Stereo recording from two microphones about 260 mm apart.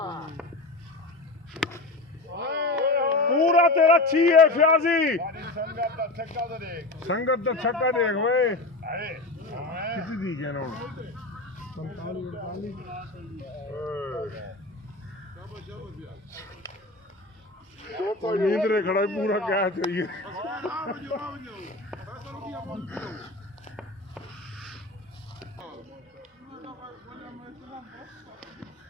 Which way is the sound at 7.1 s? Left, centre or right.
Left.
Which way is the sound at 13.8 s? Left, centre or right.
Centre.